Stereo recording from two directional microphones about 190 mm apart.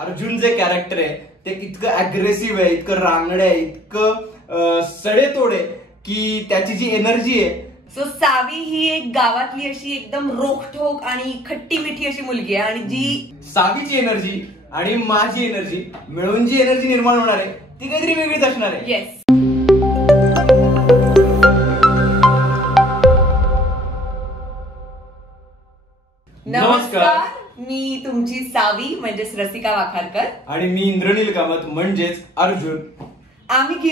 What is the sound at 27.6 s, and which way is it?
A woman's voice, centre (ahead or behind).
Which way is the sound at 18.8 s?
Centre (ahead or behind).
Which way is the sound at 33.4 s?
Centre (ahead or behind).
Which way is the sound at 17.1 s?
10° left (ahead or behind).